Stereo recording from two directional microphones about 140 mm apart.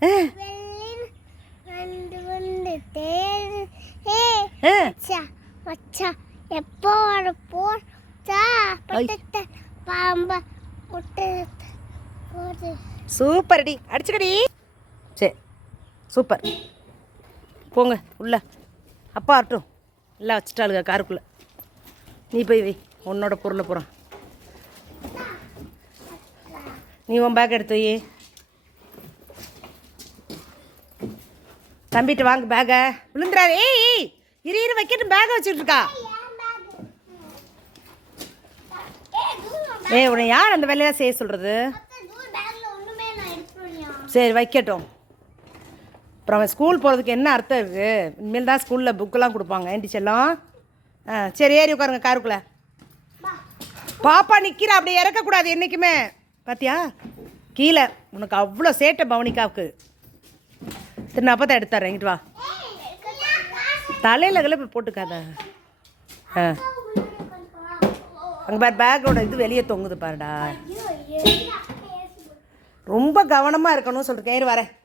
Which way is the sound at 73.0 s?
15° left (ahead or behind).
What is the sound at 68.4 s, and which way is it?
A man's voice, 15° left (ahead or behind).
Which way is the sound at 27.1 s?
10° left (ahead or behind).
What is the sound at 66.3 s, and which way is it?
A child's voice, 10° left (ahead or behind).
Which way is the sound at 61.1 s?
5° left (ahead or behind).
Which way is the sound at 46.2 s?
Centre (ahead or behind).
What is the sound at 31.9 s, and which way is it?
A woman's voice, 5° left (ahead or behind).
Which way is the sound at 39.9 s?
5° left (ahead or behind).